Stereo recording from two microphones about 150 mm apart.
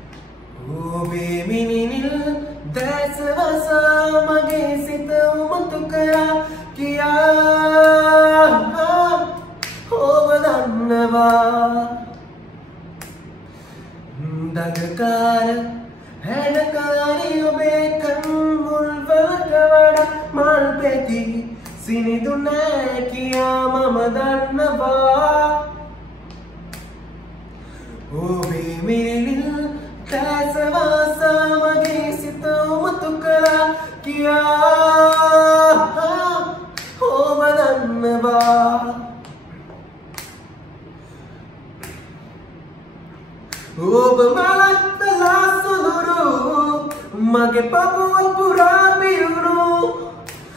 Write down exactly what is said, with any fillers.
දගකාර හැඩකාරී ඔබේ කන් මුල් වලට වඩා මල් පෙති සිනිඳු නෑ කියා මම දන්නවා ඔබේ මිරිලිල් දැසවසා මගේ සිත උමතු කළා කියා ඔබ දන්නවා ඔබ මලක් වෙලා සොඳුරු මගේ පපුව පුරා පිරුණු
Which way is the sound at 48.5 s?
10° left (ahead or behind).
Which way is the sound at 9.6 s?
Centre (ahead or behind).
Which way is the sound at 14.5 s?
5° left (ahead or behind).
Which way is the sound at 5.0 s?
10° left (ahead or behind).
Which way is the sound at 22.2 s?
5° left (ahead or behind).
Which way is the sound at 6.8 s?
5° left (ahead or behind).